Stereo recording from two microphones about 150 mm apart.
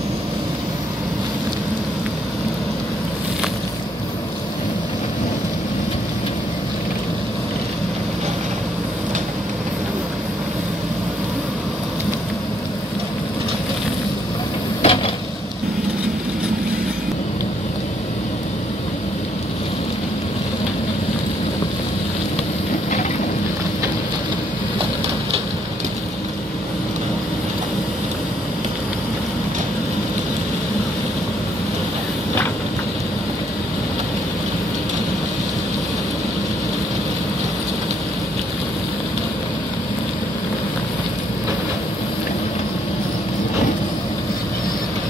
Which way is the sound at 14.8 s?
40° left (ahead or behind).